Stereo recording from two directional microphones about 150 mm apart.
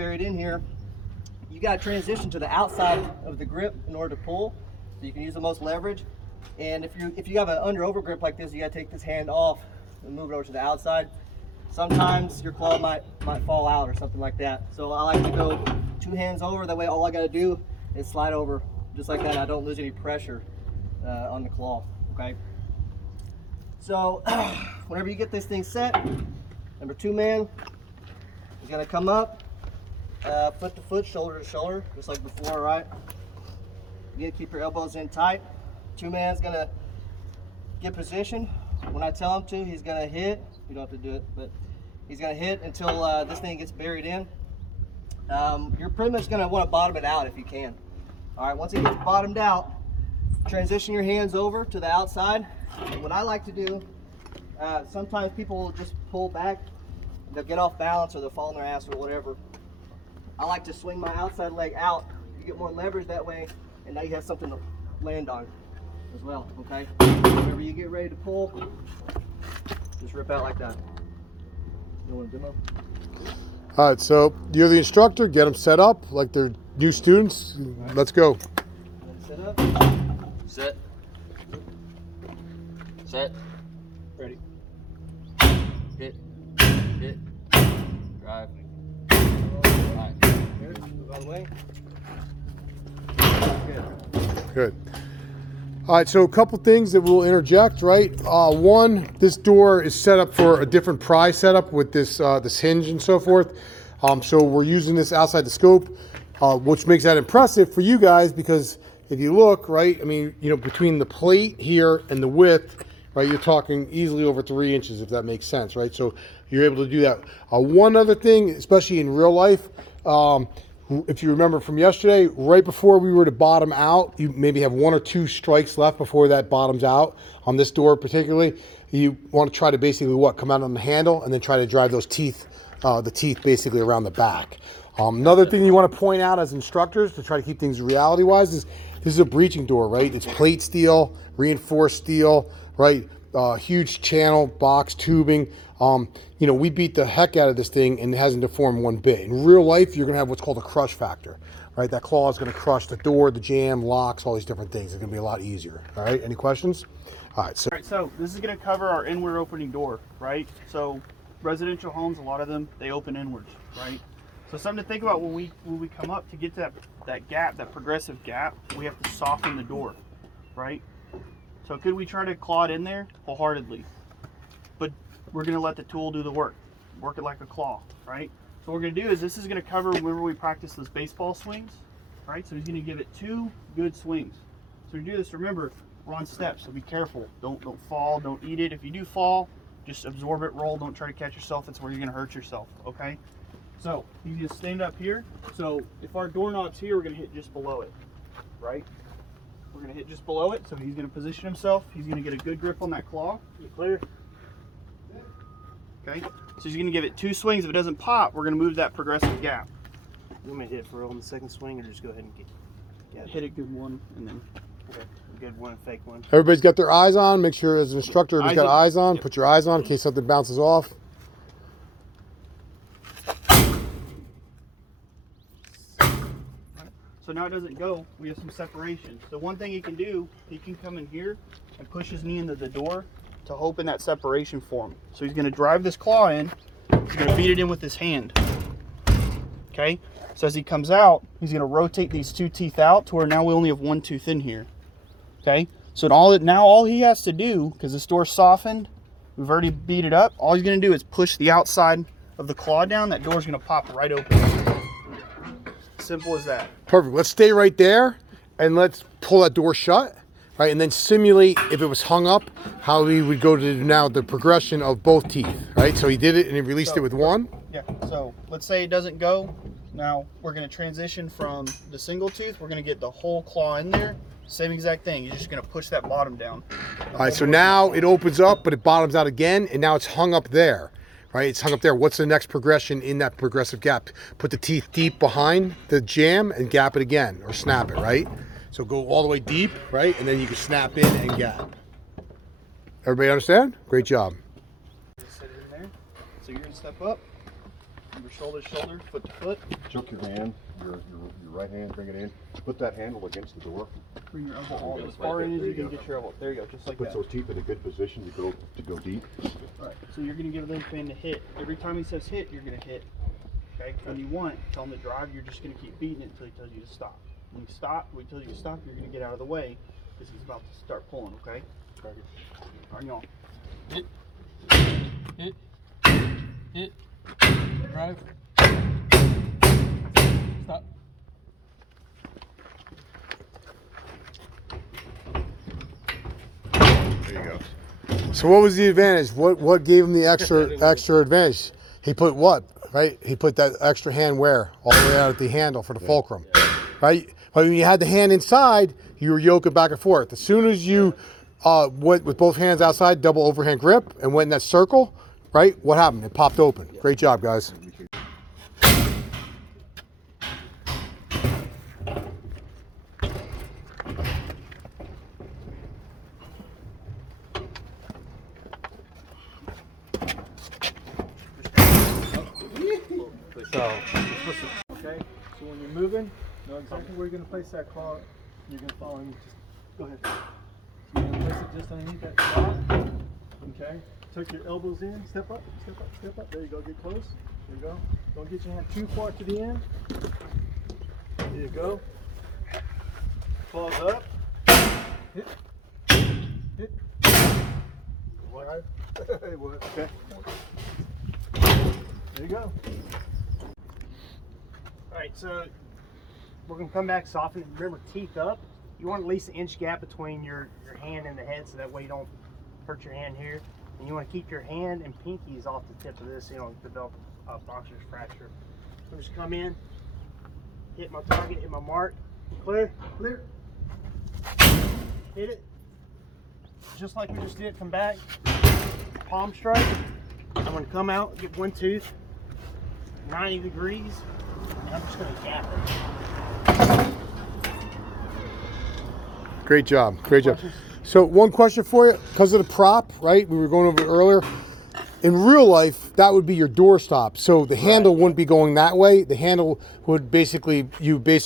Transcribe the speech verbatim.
buried in here. You got to transition to the outside of the grip in order to pull, so you can use the most leverage. And if you if you have an under over grip like this, you got to take this hand off and move it over to the outside. Sometimes your claw might might fall out or something like that. So I like to go two hands over. That way, all I got to do is slide over just like that. I don't lose any pressure uh, on the claw. Okay. So whenever you get this thing set, number two man is going to come up, uh, foot to foot, shoulder to shoulder, just like before, right? You got to keep your elbows in tight. Two man's going to get position. When I tell him to, he's going to hit. You don't have to do it, but he's going to hit until uh, this thing gets buried in. Um, you're pretty much going to want to bottom it out if you can. All right, once it gets bottomed out, transition your hands over to the outside. What I like to do, uh, sometimes people will just pull back, they'll get off balance or they'll fall on their ass or whatever. I like to swing my outside leg out. You get more leverage that way, and now you have something to land on as well, okay? Whenever you get ready to pull, just rip out like that. You want a demo? All right, so you're the instructor, get them set up like they're new students. Right. Let's go. Set up. Set. Set. Ready. Hit. Hit. Drive. All right. Here, move out of the way. Good. Good. All right, so a couple things that we'll interject, right? Uh, one, this door is set up for a different pry setup with this uh, this hinge and so forth. Um, so we're using this outside the scope, uh, which makes that impressive for you guys because if you look, right, I mean, you know, between the plate here and the width, right, you're talking easily over three inches, if that makes sense, right? So you're able to do that. Uh, one other thing, especially in real life, um, if you remember from yesterday, right before we were to bottom out, you maybe have one or two strikes left before that bottoms out on this door particularly. You want to try to basically what, come out on the handle and then try to drive those teeth, uh, the teeth basically around the back. Um, another thing you want to point out as instructors to try to keep things reality-wise is this is a breaching door, right? It's plate steel, reinforced steel, right? Uh, huge channel, box tubing. Um, you know, we beat the heck out of this thing and it hasn't deformed one bit. In real life, you're going to have what's called a crush factor, right? That claw is going to crush the door, the jamb, locks, all these different things. It's going to be a lot easier. All right, any questions? All right, so, all right, so this is going to cover our inward opening door, right? So residential homes, a lot of them, they open inwards, right? So something to think about when we when we come up to get to that, that gap, that progressive gap, we have to soften the door, right? So could we try to claw it in there? Wholeheartedly. But we're going to let the tool do the work. Work it like a claw, right? So what we're going to do is this is going to cover whenever we practice those baseball swings, right? So he's going to give it two good swings. So to do this, remember, we're on steps, so be careful. Don't, don't fall, don't eat it. If you do fall, just absorb it, roll, don't try to catch yourself. That's where you're going to hurt yourself, okay? So you just stand up here. So if our doorknob's here, we're going to hit just below it, right? We're going to hit just below it. So he's going to position himself. He's going to get a good grip on that claw. You clear? Okay. So he's going to give it two swings. If it doesn't pop, we're going to move that progressive gap. You want me to hit it for real on the second swing or just go ahead and get yeah, hit a good one and then okay. a good one, a fake one. Everybody's got their eyes on. Make sure as an instructor, everybody's got eyes on. Yep. Put your eyes on in case something bounces off. So now it doesn't go, we have some separation. So one thing he can do, he can come in here and push his knee into the door to open that separation for him. So he's gonna drive this claw in, he's gonna beat it in with his hand. Okay, so as he comes out, he's gonna rotate these two teeth out to where now we only have one tooth in here. Okay, so all it, now all he has to do, because this door's softened, we've already beat it up, all he's gonna do is push the outside of the claw down, that door's gonna pop right open. Simple as that. Perfect. Let's stay right there and let's pull that door shut, right? And then simulate if it was hung up, how we would go to now the progression of both teeth, right? So he did it and he released so, it with one. Yeah. So let's say it doesn't go. Now we're going to transition from the single tooth. We're going to get the whole claw in there. Same exact thing. You're just going to push that bottom down. All right. So now it opens up, but it bottoms out again, and now it's hung up there. Right, it's hung up there. What's the next progression in that progressive gap? Put the teeth deep behind the jam and gap it again, or snap it, right? So go all the way deep, right? And then you can snap in and gap. Everybody understand? Great job. Sit in there. So you're gonna step up, your shoulder to shoulder, foot to foot. Choke your hand, your, your, your right hand, bring it in. Put that handle against the door. Bring your elbow all as far in as you can get your elbow. There you go, just like that. Put those teeth in a good position to go to go deep. Right. So you're gonna give the fan to hit. Every time he says hit, you're gonna hit. Okay. When you want, tell him to drive. You're just gonna keep beating it until he tells you to stop. When you stop, when he tells you to stop, you're gonna get out of the way because he's about to start pulling. Okay. Bring on. Hit. Hit. Hit. Drive. Stop. There you go. So what was the advantage? What what gave him the extra extra advantage? He put what, right? He put that extra hand where? All the way out at the handle for the yeah. fulcrum, yeah. right? But when you had the hand inside, you were yoking back and forth. As soon as you uh, went with both hands outside, double overhand grip, and went in that circle, right? What happened? It popped open. Yeah. Great job, guys. So, okay, so when you're moving, know exactly where you're going to place that claw. You're going to follow him. Just go ahead. So you're going to place it just underneath that claw. Okay. Tuck your elbows in. Step up, step up, step up. There you go. Get close. There you go. Don't get your hand too far to the end. There you go. Claws up. Hit. Hit. Right. It works. Okay. There you go. Alright, so we're going to come back soften. Remember, teeth up. You want at least an inch gap between your, your hand and the head so that way you don't hurt your hand here. And you want to keep your hand and pinkies off the tip of this so you don't develop a boxer's fracture. So just come in, hit my target, hit my mark. Clear, clear. Hit it. Just like we just did, come back. Palm strike. I'm going to come out, get one tooth, ninety degrees. And I'm just going to gap it. Great job. Great job. So one question for you, because of the prop, right? We were going over it earlier. In real life, that would be your door stop. So the handle right. wouldn't be going that way. The handle would basically, you basically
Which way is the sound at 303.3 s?
25° right (ahead or behind).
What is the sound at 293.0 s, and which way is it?
Speech, centre (ahead or behind).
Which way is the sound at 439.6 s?
10° right (ahead or behind).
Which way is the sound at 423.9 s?
15° right (ahead or behind).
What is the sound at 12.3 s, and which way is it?
Speech, 15° left (ahead or behind).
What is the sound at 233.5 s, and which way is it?
Speech, 25° left (ahead or behind).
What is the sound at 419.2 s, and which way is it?
Speech, 20° left (ahead or behind).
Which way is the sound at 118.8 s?
35° left (ahead or behind).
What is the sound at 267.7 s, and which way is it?
Speech, 30° left (ahead or behind).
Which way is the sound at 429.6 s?
15° left (ahead or behind).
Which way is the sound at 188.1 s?
10° left (ahead or behind).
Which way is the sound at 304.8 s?
25° left (ahead or behind).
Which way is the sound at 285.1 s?
5° right (ahead or behind).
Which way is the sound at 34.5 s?
20° left (ahead or behind).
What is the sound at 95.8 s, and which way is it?
Speech, 10° left (ahead or behind).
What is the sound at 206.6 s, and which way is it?
Speech, 15° left (ahead or behind).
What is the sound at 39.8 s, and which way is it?
Speech, 15° left (ahead or behind).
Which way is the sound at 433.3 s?
15° left (ahead or behind).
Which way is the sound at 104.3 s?
30° left (ahead or behind).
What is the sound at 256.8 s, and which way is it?
Speech, 10° right (ahead or behind).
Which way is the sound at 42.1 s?
20° left (ahead or behind).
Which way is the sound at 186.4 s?
25° left (ahead or behind).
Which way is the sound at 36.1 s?
45° right (ahead or behind).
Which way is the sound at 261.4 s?
15° left (ahead or behind).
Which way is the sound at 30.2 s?
90° right.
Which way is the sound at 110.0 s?
35° left (ahead or behind).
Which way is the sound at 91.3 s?
55° right (ahead or behind).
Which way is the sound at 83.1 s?
15° left (ahead or behind).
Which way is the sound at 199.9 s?
15° left (ahead or behind).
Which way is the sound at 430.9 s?
20° left (ahead or behind).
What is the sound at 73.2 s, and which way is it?
Speech, 25° left (ahead or behind).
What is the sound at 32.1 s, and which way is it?
Speech, 25° right (ahead or behind).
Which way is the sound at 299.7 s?
45° right (ahead or behind).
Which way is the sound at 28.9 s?
15° left (ahead or behind).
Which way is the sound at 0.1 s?
10° left (ahead or behind).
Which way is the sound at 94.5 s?
5° left (ahead or behind).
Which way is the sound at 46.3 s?
15° left (ahead or behind).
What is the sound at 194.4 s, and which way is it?
Speech, 10° left (ahead or behind).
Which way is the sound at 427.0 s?
10° left (ahead or behind).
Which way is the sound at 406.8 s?
10° left (ahead or behind).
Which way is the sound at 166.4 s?
10° left (ahead or behind).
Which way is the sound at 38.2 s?
20° left (ahead or behind).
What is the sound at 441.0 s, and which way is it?
Speech, 10° left (ahead or behind).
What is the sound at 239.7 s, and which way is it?
Speech, 10° left (ahead or behind).